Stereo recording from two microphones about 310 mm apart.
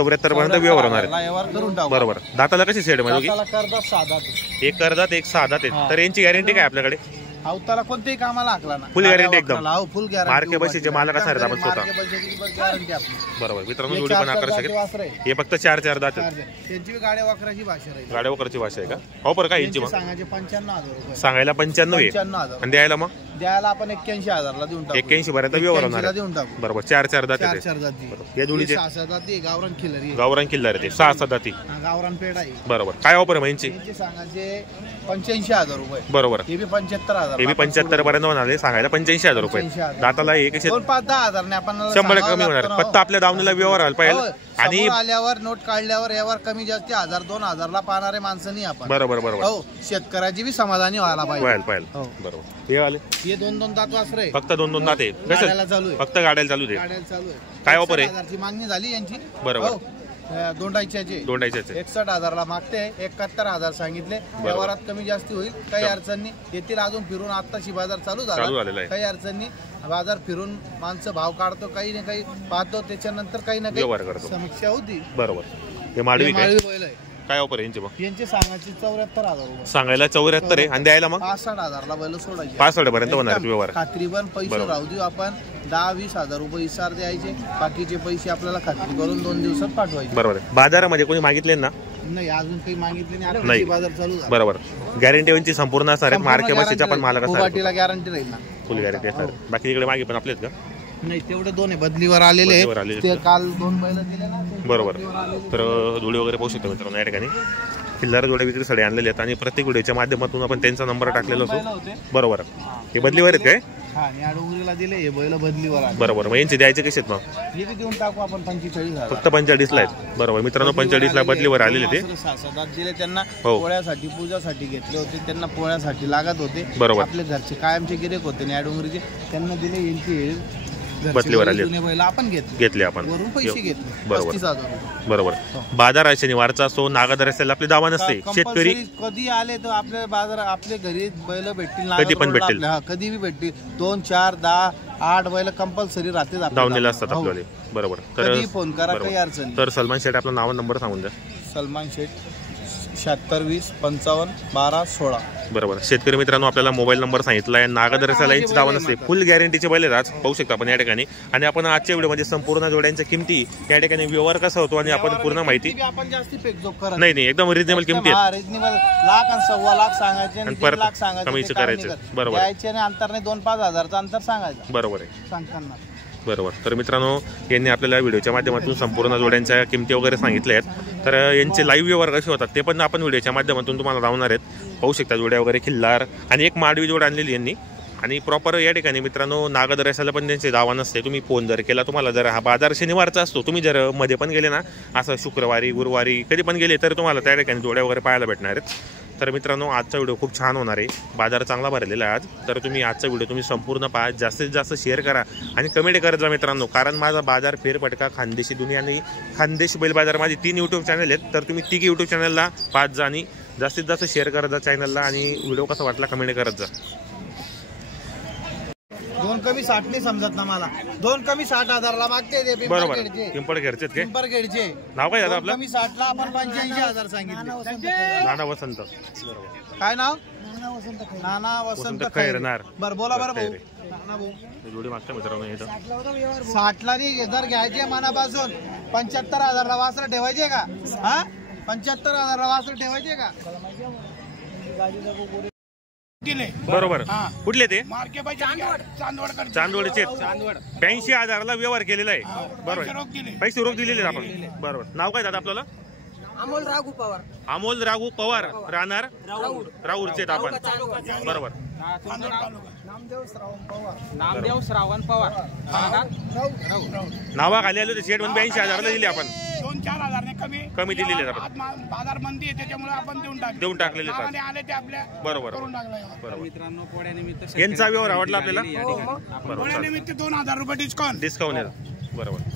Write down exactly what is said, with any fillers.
चौऱ्याहत्तर पर्यंत व्यवहार होणार आहे. बरोबर. दाताला कशी सेट म्हणजे एक करदात एक सहा दात आहेत. तर यांची गॅरंटी काय आपल्याकडे? अवताला कोणतेही कामाला हाकला ना, फुल गॅरंटी एकदम. फुल गॅरंटी. मार्के बशीचे मालक असणार आपण स्वतः. बरोबर. मित्रांनो जोडी पण आकर्षक आहे. हे फक्त चार चार दात आहेत. त्यांची गाड्या वाकराची भाषा आहे. गाड्या वाकराची भाषा आहे का? ऑफर काय यांची? सांगायचे पंच्याण्णव हजार रुपये. सांगायला पंच्याण्णव आहे आणि द्यायला मग द्यायला आपण एक्क्याऐंशी हजारला देऊन टाकू. एक्क्याऐंशी पर्यंत व्यवहार होणार देऊन टाकू. बरोबर. चार चार दात आहेत. चार जाती या जोडीचे. सहा सहा दाती गावरान खिल्लारी. गावरान खिल्लारी ते सहा सहा दाती गावरान पेड आहे. बरोबर. काय ऑफर आहे यांची? सांगायचे पंच्याऐंशी हजार रुपये. बरोबर. हे बी पंच्याहत्तर हजार. हे बी पंच्याहत्तर पर्यंत होणार. सांगायला पंच्याऐंशी हजार रुपये. दाताला एक पाच दहा हजार ने आपण शंभर कमी होणार. फक्त आपल्या दावणीला व्यवहार व्हायला पाहिजे. आणि आल्यावर नोट काढल्यावर यावर कमी जास्त हजार दोन हजारला पाहणारे माणसं नाही आपण. बरोबर बरोबर. हो. शेतकऱ्याची बी समाधानी व्हायला पाहिजे. बरोबर. हे आले हे दोन दोन दात वासरे. फक्त दोन दोन दात आहे. फक्त गाड्याला चालू आहे. गाड्याला चालू आहे. काय ऑफर आहे? मागणी झाली यांची. बरोबर. दोंडायच्याचे दोंडायच्याचे एकसठ हजारला मागते. एकाहत्तर हजार सांगितले. व्यवहारात कमी जास्ती होईल. काही अडचणी येतील. अजून फिरून आताशी बाजार चालू झाला. काही अडचणी बाजार फिरून माणसं भाव काढतो. काही ना काही पाहतो. त्याच्यानंतर काही ना काही समीक्षा होती. बरोबर. हे माळवी बैल आहे. काय ऑफर यांचे? यांचे सांगायचे चौऱ्याहत्तर हजार रुपये. सांगायला चौऱ्याहत्तर आहे आणि द्यायला मग पासष्ट हजारला बैल सोडायचे. पासष्ट पर्यंत होणार व्यवहार. खात्री पण पैसे राहू देऊ आपण. दहा वीस हजार रुपये इसार द्यायचे. बाकीचे पैसे आपल्याला खात्री करून दोन दिवसात पाठवायचे. बरोबर. बाजारामध्ये कोणी मागितले ना? नाही अजून काही मागितले नाही. बाजार चालू. बरोबर. गॅरंटी यांची संपूर्ण असणार आहे. मार्के बशीचा पण मालक असणार. गॅरंटी राहील ना. फुल गॅरंटी असणार. बाकी इकडे मागे पण आपलेच का? नाही तेवढे दोन आहे बदलीवर आलेले. ते काल दोन बैल दिले ना. बरोबर. तर जोडी वगैरे पाहू शकतो मित्रांनो या ठिकाणी. खिल्लार जोड्या विक्रीसाठी आणलेले आहेत आणि प्रत्येक व्हिडिओच्या माध्यमातून आपण त्यांचा नंबर टाकलेला असतो. बरोबर. हे बदलीवर आहेत काय? दिले हे बैल बदलीवर. बरोबर. मग यांचे द्यायचे कसे आहेत मग? हे देऊन टाकू आपण पंचेचाळीस. फक्त पंचेचाळीस ला आहेत. बरोबर मित्रांनो. पंचेचाळीस ला बदलीवर आलेले ते. दिले त्यांना पोळ्यासाठी पूजासाठी घेतले होते. त्यांना पोळ्यासाठी लागत होते. बरोबर. आपले घरचे कायमचे गिरेक होते ना डोंगरीचे. त्यांना दिले यांची बदलीवर आले. आपण घेतले आपण पैसे घेतले. बरोबर बरोबर. बाजार शनिवारचा असो नागादर असेल आपली दावा नसते. शेतकरी कधी आले तर आपल्या बाजार आपल्या घरी बैल भेटतील. कधी पण भेटतील. कधी बी भेटतील. दोन चार दहा आठ बैल कंपल्सरी राहते दावणीला असतात आपल्याला. बरोबर. तर फोन करा काही अडचण. तर सलमान शेठ आपला नाव नंबर सांगून द्या. सलमान शेठ शहात्तर वीस पंचावन्न बारा सोळा. बरोबर. शेतकरी मित्रांनो आपल्याला मोबाईल नंबर सांगितला आहे. नागादरसाला यांची दावा नसते. फुल गॅरंटीचे बैल आज पाहू शकता आपण या ठिकाणी. आणि आपण आजच्या व्हिडिओमध्ये संपूर्ण जोड्यांच्या किमती या ठिकाणी व्यवहार कसा होतो आणि आपण पूर्ण माहिती आपण जास्ती पेकजोक करत नाही. नाही एकदम रिजनेबल किमती आहेत. रिजनेबल लाख आणि सव्वा लाख सांगायचे आणि तीन लाख सांगायचे. कमीच करायचे. बरोबर. यायचे आणि अंतर नाही दोन पाच हजारचं अंतर सांगायचं. बरोबर आहे सांगताना. बरोबर. तर मित्रांनो यांनी आपल्याला व्हिडिओच्या माध्यमातून संपूर्ण जोड्यांच्या किमती वगैरे सांगितल्या आहेत. तर यांचे लाईव्ह व्यवहार कसे होतात ते पण आपण व्हिडिओच्या माध्यमातून तुम्हाला लावणार आहेत. पाहू शकता जोड्या वगैरे खिल्लार आणि एक माडवी जोड आणलेली यांनी. आणि प्रॉपर या ठिकाणी मित्रांनो नागादर असायला पण त्यांचे दावा नसते. तुम्ही फोन जर केला तुम्हाला जर हा बाजार शनिवारचा असतो तुम्ही जर मध्ये पण गेले ना असं शुक्रवारी गुरुवारी कधी पण गेले तर तुम्हाला त्या ठिकाणी जोड्या वगैरे पाहायला भेटणार आहेत. तर मित्रांनो आजचा व्हिडिओ खूप छान होणार आहे. बाजार चांगला भरलेला आहे आज. तर तुम्ही आजचा व्हिडिओ तुम्ही संपूर्ण पहा. जास्तीत जास्त शेअर करा आणि कमेंट करत जा मित्रांनो. कारण माझा बाजार फेरफटका खानदेशी दुनिया आणि खानदेश बैल बाजार माझे तीन यूट्यूब चॅनल आहेत. तर तुम्ही तिघी यूट्यूब चॅनलला पाच जा आणि जास्तीत जास्त शेअर करत जा चॅनलला. आणि व्हिडिओ कसा वाटला कमेंट करत जा. दोन कमी साठ नाही समजत ना मला. दोन कमी साठ हजारला मागते. बरोबर. पिंपळखेडचे पिंपळखेडचे नाव काय झालं आपलं? कमी साठ ला आपण पंच्याऐंशी हजार सांगितले. नाना वसंत. बरोबर. काय नाव? नाना वसंत खैरनार. बरं बोला बरं भाऊ. नाना भाऊ जोडी मागता मित्रांनो. साठ ला जर घ्यायचे मनापासून पंच्याहत्तर हजारला वासर ठेवायचे का? हा पंच्याहत्तर हजारला वासर ठेवायचे का? बरोबर. कुठले ते? चांदवडचे. ब्याऐंशी हजारला व्यवहार केलेला आहे. बरोबर. पैसे रोख दिलेले आपण. बरोबर. नाव काय दादा आपल्याला? अमोल राघू पवार. अमोल राघू पवार राहणार राऊरचे आपण. बरोबर. नामदेव श्रावण पवार. नावा खाली आलो शेट वन ब्याऐंशी हजारला दिले आपण. दोन चार हजार कमी कमी दिलेले आपण. बाजार मंदी आहे त्याच्यामुळे आपण देऊन टाक देऊन टाकलेले आले ते आपल्या. बरोबर. मित्रांनो पोळ्यानिमित्त यांचा व्यवहार आवडला आपल्याला. पोळ्यानिमित्त दोन हजार रुपये डिस्काउंट डिस्काउंट आहे. बरोबर.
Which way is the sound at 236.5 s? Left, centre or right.
Centre.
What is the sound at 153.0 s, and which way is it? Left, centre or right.
Speech, centre.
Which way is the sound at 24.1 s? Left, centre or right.
Centre.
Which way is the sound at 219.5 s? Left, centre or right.
Centre.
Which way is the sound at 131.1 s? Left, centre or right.
Centre.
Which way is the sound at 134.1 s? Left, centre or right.
Centre.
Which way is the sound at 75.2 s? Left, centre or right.
Centre.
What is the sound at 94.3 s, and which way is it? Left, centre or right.
Speech, centre.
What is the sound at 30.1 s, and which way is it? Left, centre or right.
Speech, centre.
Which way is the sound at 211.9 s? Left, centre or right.
Centre.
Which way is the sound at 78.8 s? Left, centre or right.
Right.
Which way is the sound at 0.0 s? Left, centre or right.
Centre.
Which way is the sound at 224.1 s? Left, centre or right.
Centre.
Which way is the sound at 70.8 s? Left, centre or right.
Centre.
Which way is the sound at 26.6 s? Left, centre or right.
Centre.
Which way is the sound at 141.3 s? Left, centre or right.
Centre.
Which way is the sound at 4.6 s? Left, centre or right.
Centre.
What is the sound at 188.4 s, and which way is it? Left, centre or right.
Speech, centre.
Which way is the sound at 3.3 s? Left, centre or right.
Centre.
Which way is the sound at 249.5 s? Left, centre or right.
Centre.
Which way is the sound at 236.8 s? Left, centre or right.
Centre.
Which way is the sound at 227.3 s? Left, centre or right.
Centre.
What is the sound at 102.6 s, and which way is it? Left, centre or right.
Speech, centre.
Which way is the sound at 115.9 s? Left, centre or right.
Centre.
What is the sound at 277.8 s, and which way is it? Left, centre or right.
A man's voice, centre.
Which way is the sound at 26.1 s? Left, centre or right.
Centre.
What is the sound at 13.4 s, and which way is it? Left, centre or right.
Speech, centre.